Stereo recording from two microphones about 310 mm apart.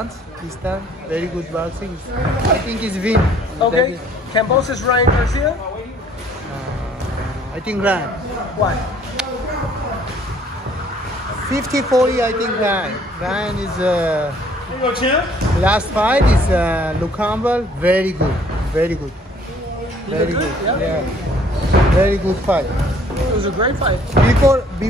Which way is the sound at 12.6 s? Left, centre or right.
Centre.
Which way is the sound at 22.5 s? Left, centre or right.
Centre.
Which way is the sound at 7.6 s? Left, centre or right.
Centre.